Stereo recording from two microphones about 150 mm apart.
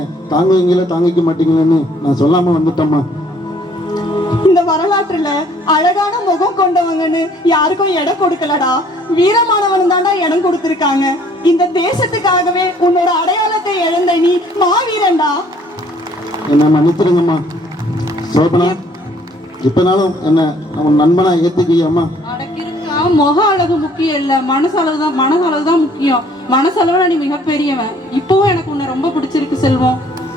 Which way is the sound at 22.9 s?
25° left (ahead or behind).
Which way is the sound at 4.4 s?
25° left (ahead or behind).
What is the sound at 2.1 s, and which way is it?
A woman's voice, 30° left (ahead or behind).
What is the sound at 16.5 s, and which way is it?
A man's voice, 25° left (ahead or behind).